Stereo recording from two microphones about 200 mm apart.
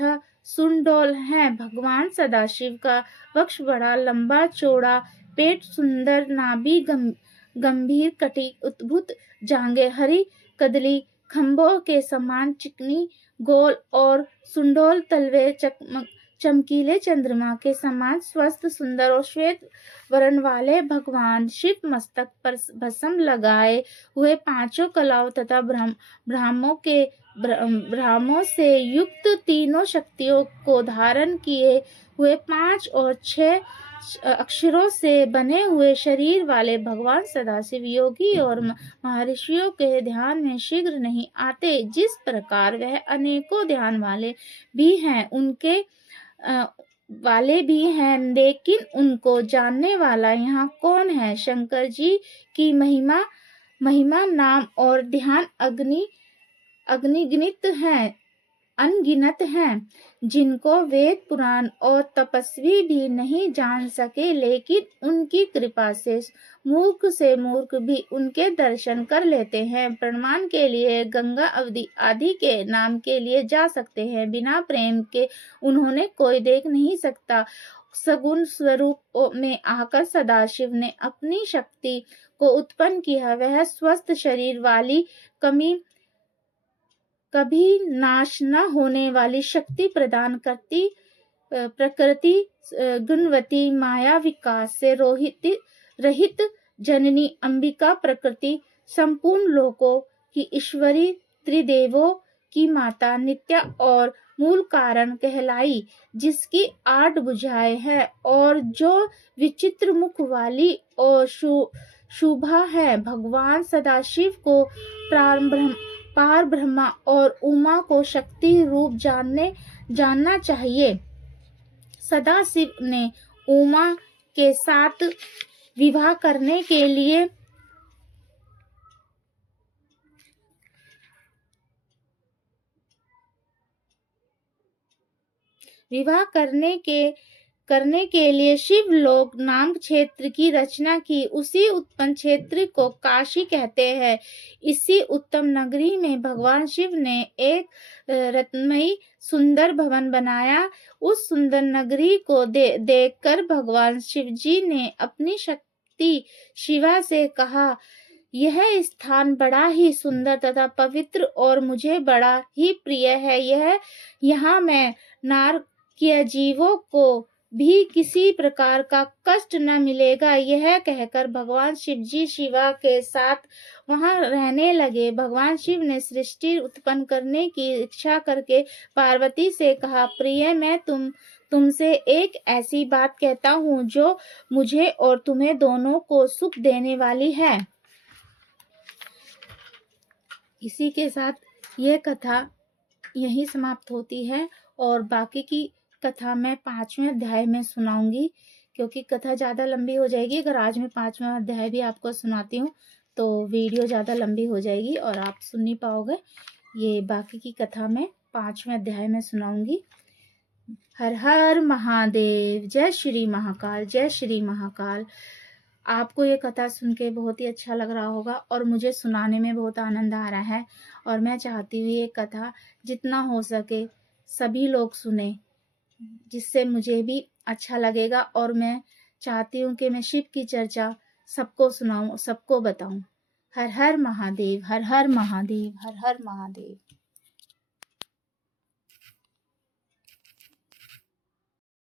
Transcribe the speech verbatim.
सुनडोल हैं। भगवान सदाशिव का वक्ष बड़ा लंबा चौड़ा, पेट सुंदर, नाभि गंभीर, कटी अद्भुत, जांघें हरी कदली खंभों के समान चिकनी गोल और सुंडोल, तलवे चमक चमकीले चंद्रमा के समान स्वस्थ सुंदर और श्वेत वर्ण वाले भगवान शिव मस्तक पर भस्म लगाए हुए, पांचों कलाओं तथा ब्रह्मों के ब्रह्मों से युक्त, तीनों शक्तियों को धारण किए हुए, पांच और छह अक्षरों से बने हुए शरीर वाले भगवान सदाशिव योगी और महर्षियों के ध्यान में शीघ्र नहीं आते। जिस प्रकार वह अनेकों ध्यान वाले भी हैं उनके आ, वाले भी हैं, लेकिन उनको जानने वाला यहाँ कौन है? शंकर जी की महिमा महिमा नाम और ध्यान अग्नि अग्निगिनित हैं, अनगिनत हैं, जिनको वेद पुराण और तपस्वी भी नहीं जान सके, लेकिन उनकी कृपा से मूर्ख से मूर्ख भी उनके दर्शन कर लेते हैं। प्रमाण के लिए गंगा अवधि आदि के नाम के लिए जा सकते हैं। बिना प्रेम के उन्होंने कोई देख नहीं सकता। सगुण स्वरूप में आकर सदाशिव ने अपनी शक्ति को उत्पन्न किया। वह स्वस्थ शरीर वाली, कमी कभी नाश न होने वाली शक्ति प्रदान करती, प्रकृति गुणवती, माया विकास से रोहित रहित जननी अंबिका, प्रकृति संपूर्ण लोकों की ईश्वरी, त्रिदेवों की माता, नित्या और मूल कारण कहलाई, जिसकी आठ भुजाएं हैं और जो विचित्र मुख वाली और शुभा है। भगवान सदाशिव को प्रारंभ पार ब्रह्मा और उमा को शक्ति रूप जानने जानना चाहिए। सदाशिव ने उमा के साथ विवाह करने के लिए विवाह करने के करने के लिए शिवलोक नाम क्षेत्र की रचना की। उसी उत्पन्न क्षेत्र को काशी कहते हैं। इसी उत्तम नगरी में भगवान शिव ने एक रत्नमयी सुंदर भवन बनाया। उस सुंदर नगरी को दे, देखकर भगवान शिव जी ने अपनी शक्ति शिवा से कहा, यह स्थान बड़ा ही सुंदर तथा पवित्र और मुझे बड़ा ही प्रिय है। यह यहाँ मैं नारकीय जीवों को भी किसी प्रकार का कष्ट न मिलेगा। यह कहकर भगवान शिव जी शिवा के साथ वहां रहने लगे। भगवान शिव ने सृष्टि उत्पन्न करने की इच्छा करके पार्वती से कहा, प्रिय, मैं तुम तुमसे एक ऐसी बात कहता हूँ जो मुझे और तुम्हें दोनों को सुख देने वाली है। इसी के साथ यह कथा यही समाप्त होती है और बाकी की कथा मैं पांचवें अध्याय में सुनाऊंगी, क्योंकि कथा ज़्यादा लंबी हो जाएगी। अगर आज मैं पांचवा अध्याय भी आपको सुनाती हूँ तो वीडियो ज़्यादा लंबी हो जाएगी और आप सुन नहीं पाओगे। ये बाकी की कथा मैं पांचवें अध्याय में सुनाऊंगी। हर हर महादेव, जय श्री महाकाल, जय श्री महाकाल। आपको ये कथा सुन के बहुत ही अच्छा लग रहा होगा और मुझे सुनाने में बहुत आनंद आ रहा है और मैं चाहती हूँ ये कथा जितना हो सके सभी लोग सुने, जिससे मुझे भी अच्छा लगेगा और मैं चाहती हूँ कि मैं शिव की चर्चा सबको सुनाऊं, सबको बताऊं। हर हर महादेव, हर हर महादेव, हर हर महादेव।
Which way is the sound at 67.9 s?
15° left (ahead or behind).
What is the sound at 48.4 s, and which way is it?
Speech, 80° left.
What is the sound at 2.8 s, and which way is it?
Speech, 70° left (ahead or behind).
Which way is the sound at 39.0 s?
75° left (ahead or behind).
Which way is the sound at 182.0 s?
75° left (ahead or behind).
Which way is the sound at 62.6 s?
15° left (ahead or behind).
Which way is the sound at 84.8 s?
15° left (ahead or behind).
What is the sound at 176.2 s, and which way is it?
A woman's voice, 70° left (ahead or behind).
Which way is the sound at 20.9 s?
80° left.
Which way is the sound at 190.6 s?
15° left (ahead or behind).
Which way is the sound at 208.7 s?
70° left (ahead or behind).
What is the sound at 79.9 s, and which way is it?
A woman's voice, 70° left (ahead or behind).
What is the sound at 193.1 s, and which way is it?
Speech, 15° left (ahead or behind).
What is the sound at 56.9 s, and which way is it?
A woman's voice, 15° left (ahead or behind).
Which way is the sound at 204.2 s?
15° left (ahead or behind).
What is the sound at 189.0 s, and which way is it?
Music, 15° left (ahead or behind).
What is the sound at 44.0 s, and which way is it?
Speech, 80° left.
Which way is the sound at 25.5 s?
80° left.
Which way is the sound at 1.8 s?
70° left (ahead or behind).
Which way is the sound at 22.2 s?
90° left.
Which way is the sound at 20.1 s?
20° left (ahead or behind).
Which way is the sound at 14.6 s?
15° left (ahead or behind).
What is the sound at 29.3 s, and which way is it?
A woman's voice, 90° left.